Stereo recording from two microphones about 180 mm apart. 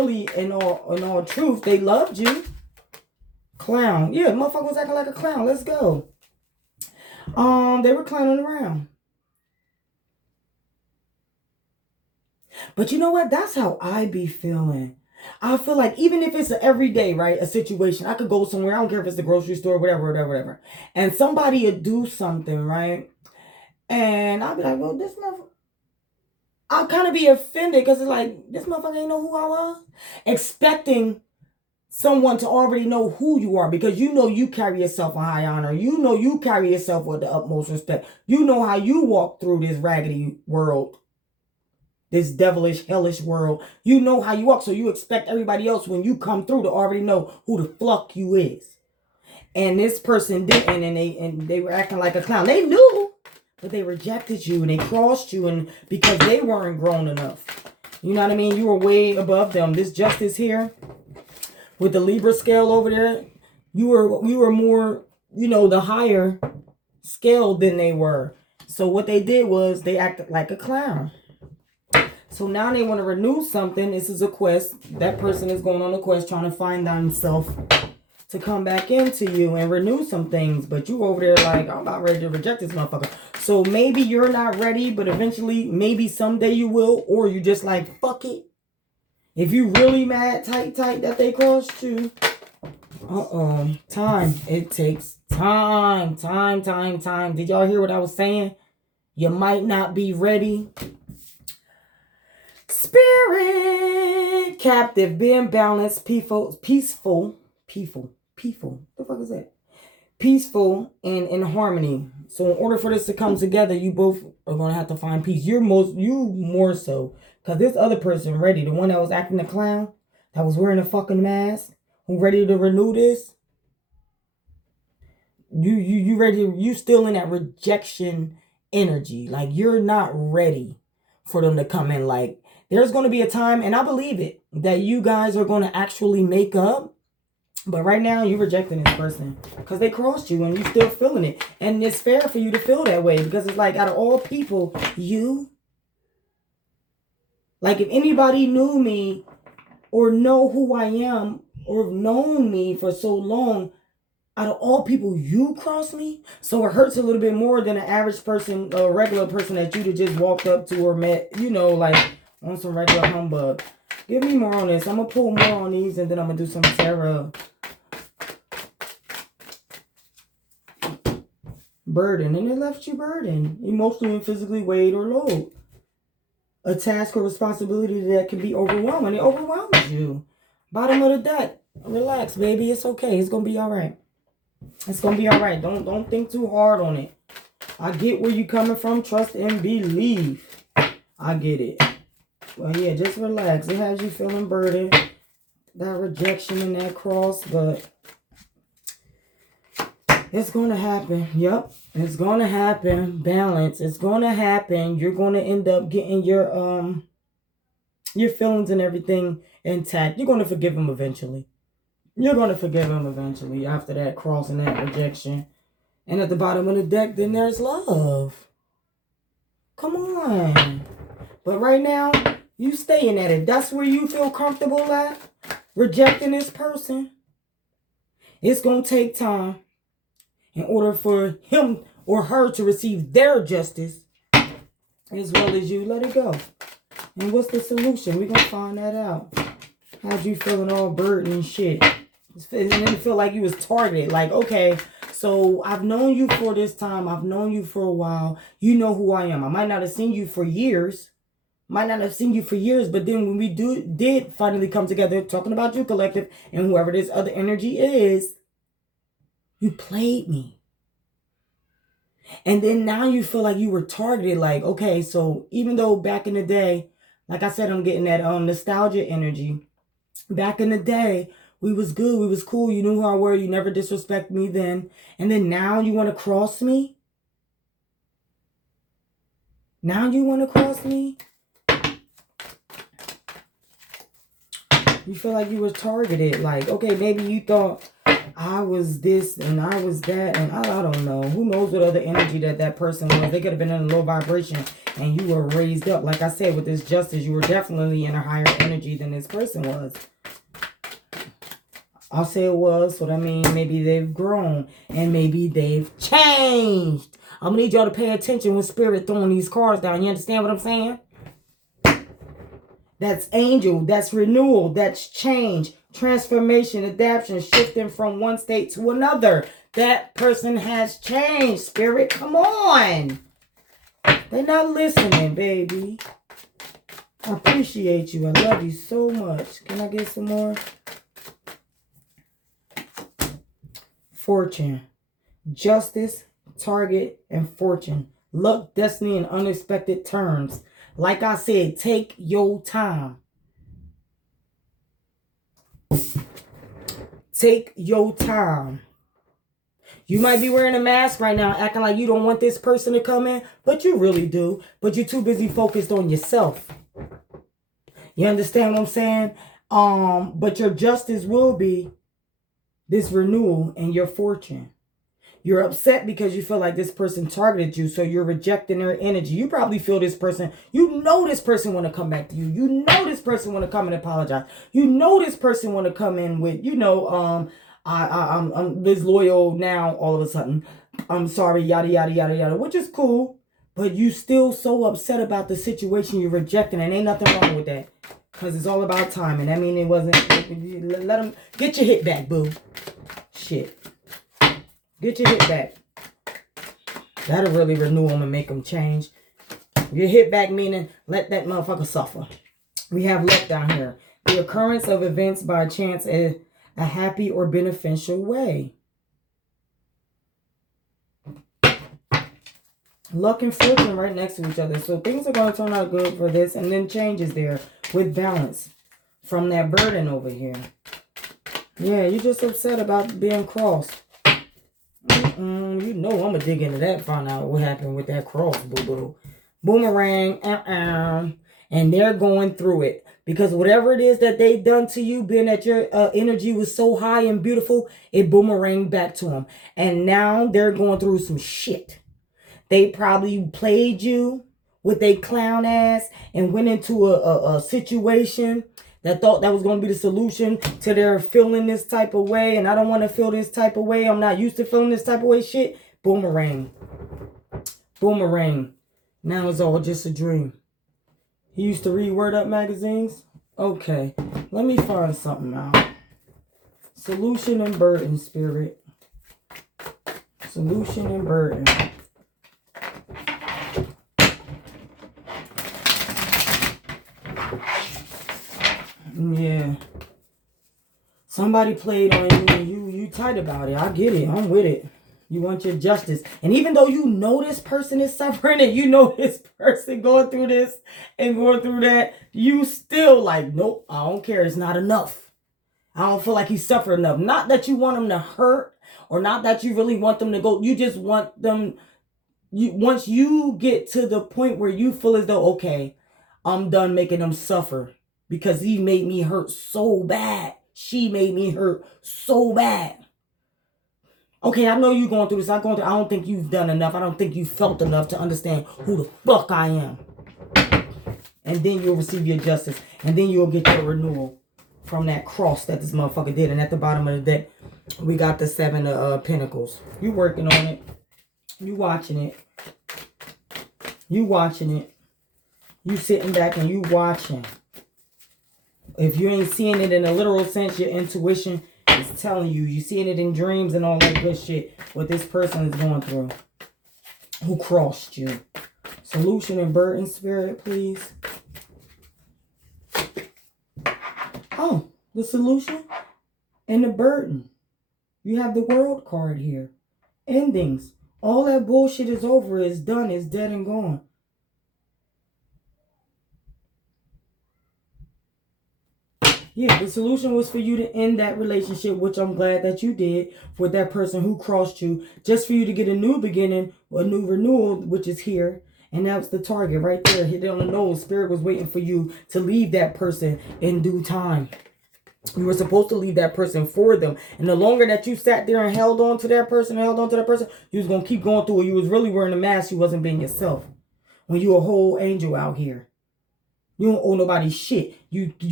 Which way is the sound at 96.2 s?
30° left (ahead or behind).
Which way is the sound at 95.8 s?
30° left (ahead or behind).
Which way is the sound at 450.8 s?
20° left (ahead or behind).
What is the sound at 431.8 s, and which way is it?
Speech, 25° left (ahead or behind).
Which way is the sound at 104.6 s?
20° left (ahead or behind).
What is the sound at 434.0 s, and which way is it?
Speech, 25° left (ahead or behind).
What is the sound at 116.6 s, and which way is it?
Speech, 25° left (ahead or behind).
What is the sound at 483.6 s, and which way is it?
Speech, 25° left (ahead or behind).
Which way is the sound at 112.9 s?
25° left (ahead or behind).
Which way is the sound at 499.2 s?
30° left (ahead or behind).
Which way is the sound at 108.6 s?
30° left (ahead or behind).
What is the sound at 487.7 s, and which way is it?
Speech, 30° left (ahead or behind).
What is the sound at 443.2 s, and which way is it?
Speech, 25° left (ahead or behind).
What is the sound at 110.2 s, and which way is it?
Speech, 25° left (ahead or behind).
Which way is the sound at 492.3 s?
30° left (ahead or behind).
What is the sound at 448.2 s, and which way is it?
Speech, 25° left (ahead or behind).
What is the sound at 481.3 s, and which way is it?
Speech, 25° left (ahead or behind).